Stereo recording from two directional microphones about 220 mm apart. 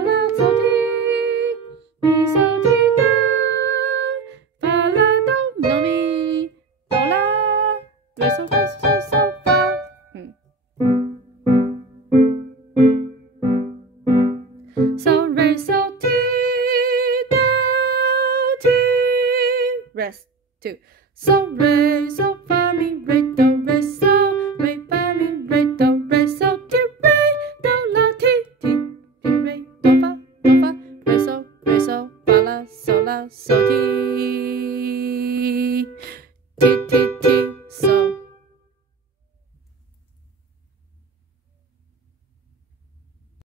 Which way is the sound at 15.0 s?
50° right (ahead or behind).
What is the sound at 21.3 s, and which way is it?
Music, 40° right (ahead or behind).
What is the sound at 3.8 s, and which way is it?
Singing, 55° right (ahead or behind).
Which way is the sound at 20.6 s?
45° right (ahead or behind).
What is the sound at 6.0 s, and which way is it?
Music, 55° right (ahead or behind).